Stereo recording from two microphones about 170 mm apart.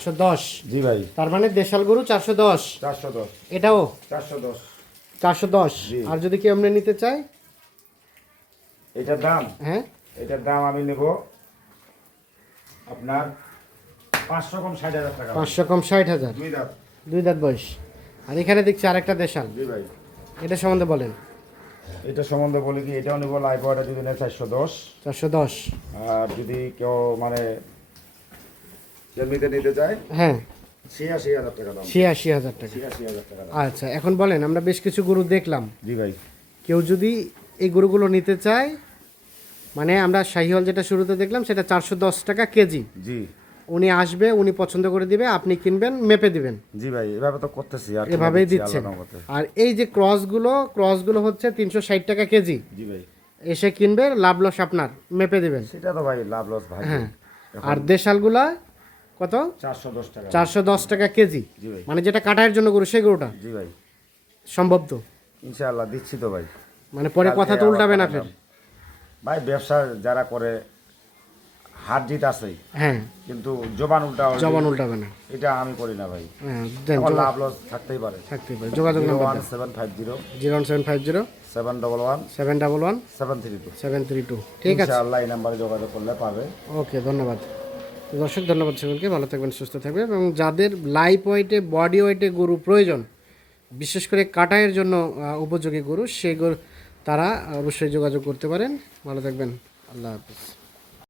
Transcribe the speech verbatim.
চারশো দশ। জি ভাই। তার মানে দেশাল গরু চারশো দশ। চারশো দশ। এটাও চারশো দশ। চারশো দশ। আর যদি কেউ এমনি নিতে চায় এটার দাম, হ্যাঁ এটার দাম আমি নেব আপনার পাঁচশো কম ষাট হাজার টাকা। পাঁচশো কম ষাট হাজার। দুই দাঁত। দুই দাঁত বয়স। আর এখানে দেখছি আরেকটা দেশাল। জি ভাই। এটা সম্বন্ধে বলেন। এটা সম্বন্ধে বলি কি, এটাও নেব লাইভ ওয়াটা যদি নেয় চারশো দশ। চারশো দশ। আর যদি কেউ মানে জমিতে নিতে চায়, হ্যাঁ ছিয়াশি হাজার টাকা দাম। ছিয়াশি হাজার টাকা। ছিয়াশি হাজার টাকা। আচ্ছা এখন বলেন, আমরা বেশ কিছু গরু দেখলাম। জি ভাই। কেউ যদি এই গরুগুলো নিতে চায়, মানে আমরা শাহিওয়াল যেটা শুরুতে দেখলাম সেটা চারশো দশ টাকা কেজি। জি। উনি আসবে, উনি পছন্দ করে দিবে, আপনি কিনবেন, মেপে দিবেন। জি ভাই, এভাবে তো করতেছি, আর এভাবেই দিচ্ছেন। আর এই যে ক্রসগুলো, ক্রসগুলো হচ্ছে তিনশো ষাট টাকা কেজি। জি ভাই। এসে কিনবে, লাভ লস আপনার, মেপে দিবেন। সেটা তো ভাই লাভ লস ভাই। হ্যাঁ। আর দেশালগুলা কত? চারশো দশ টাকা। চারশো দশ টাকা কেজি। জি ভাই। মানে যেটা কাটার জন্য গরু সেই গরুটা। জি ভাই। সম্ভব তো? ইনশাআল্লাহ দিচ্ছি তো ভাই। মানে পরে কথা তো উল্টাবে না ফের ভাই। ব্যবসা যারা করে হার জিত আছে, হ্যাঁ, কিন্তু জবান উল্টা জবান উল্টাবে না, এটা আমি করি না ভাই। হ্যাঁ, লাভ লস থাকতেই পারে, থাকতেই পারে। যোগাযোগ number one seven five zero zero one seven five zero seven one one seven one one seven three two seven three two. ঠিক আছে, ইনশাআল্লাহ এই নাম্বারে যোগাযোগ করলে পাবে। ওকে, ধন্যবাদ দর্শক, ধন্যবাদ সকলকে। ভালো থাকবেন, সুস্থ থাকবেন। এবং যাদের লাইভ ওয়েটে, বডি ওয়েটে গরু প্রয়োজন, বিশেষ করে কাটাইয়ের জন্য উপযোগী গরু, সেই গরু তারা অবশ্যই যোগাযোগ করতে পারেন। ভালো থাকবেন, আল্লাহ হাফেজ।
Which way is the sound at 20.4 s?
Centre (ahead or behind).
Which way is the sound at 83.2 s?
15° left (ahead or behind).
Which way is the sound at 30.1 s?
5° right (ahead or behind).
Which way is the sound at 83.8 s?
Centre (ahead or behind).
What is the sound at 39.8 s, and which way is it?
Speech, 5° left (ahead or behind).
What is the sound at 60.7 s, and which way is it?
Speech, 5° left (ahead or behind).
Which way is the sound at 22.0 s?
70° left (ahead or behind).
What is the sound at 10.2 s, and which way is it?
Speech, 50° left (ahead or behind).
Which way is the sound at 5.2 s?
5° right (ahead or behind).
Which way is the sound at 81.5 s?
10° left (ahead or behind).